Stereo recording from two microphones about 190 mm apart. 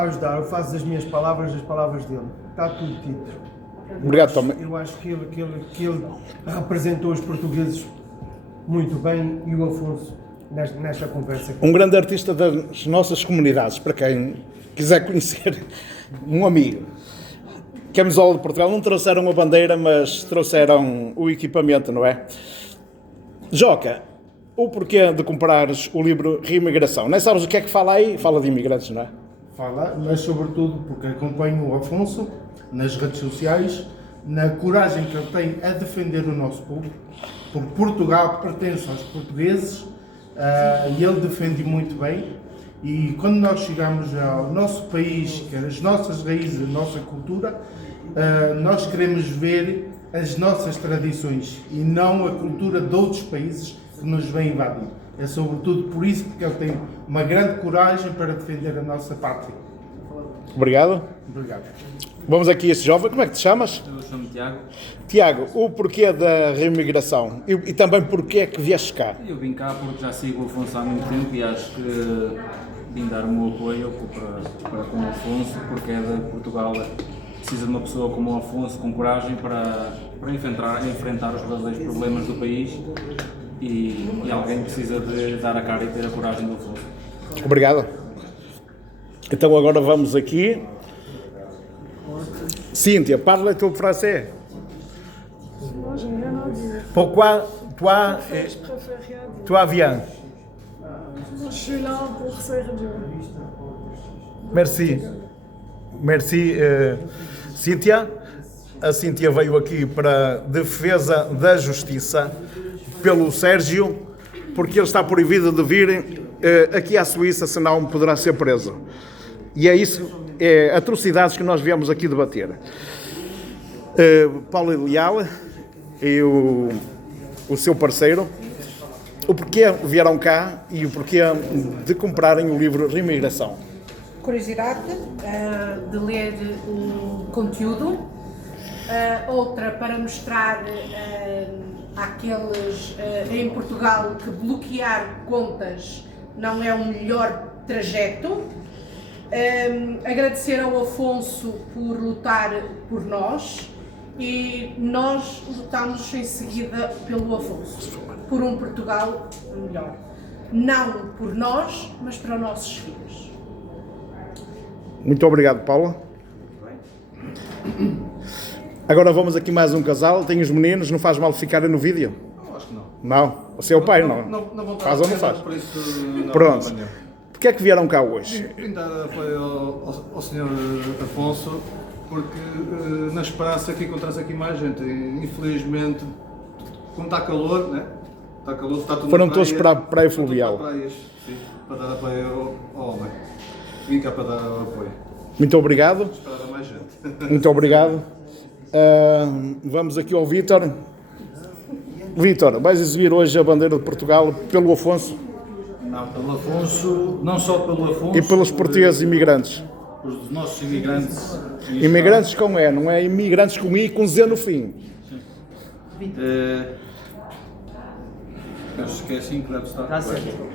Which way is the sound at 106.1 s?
5° right (ahead or behind).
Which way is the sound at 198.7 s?
30° right (ahead or behind).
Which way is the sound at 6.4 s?
10° right (ahead or behind).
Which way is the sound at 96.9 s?
10° right (ahead or behind).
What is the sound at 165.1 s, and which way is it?
A man's voice, 20° right (ahead or behind).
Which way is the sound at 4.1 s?
30° right (ahead or behind).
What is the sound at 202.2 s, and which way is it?
A man's voice, 20° right (ahead or behind).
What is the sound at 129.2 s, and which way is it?
A man's voice, 25° right (ahead or behind).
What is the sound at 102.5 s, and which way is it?
Speech, 10° right (ahead or behind).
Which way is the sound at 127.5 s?
20° right (ahead or behind).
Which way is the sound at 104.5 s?
5° right (ahead or behind).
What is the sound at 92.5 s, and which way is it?
Speech, 35° right (ahead or behind).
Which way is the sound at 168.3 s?
20° right (ahead or behind).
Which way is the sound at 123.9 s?
10° right (ahead or behind).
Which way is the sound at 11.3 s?
35° right (ahead or behind).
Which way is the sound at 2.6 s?
30° right (ahead or behind).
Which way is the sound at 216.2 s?
5° right (ahead or behind).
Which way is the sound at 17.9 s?
30° right (ahead or behind).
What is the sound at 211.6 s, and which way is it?
A man's voice, 20° right (ahead or behind).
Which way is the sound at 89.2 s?
35° right (ahead or behind).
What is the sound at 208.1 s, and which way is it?
A man's voice, 25° right (ahead or behind).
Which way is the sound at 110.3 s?
Centre (ahead or behind).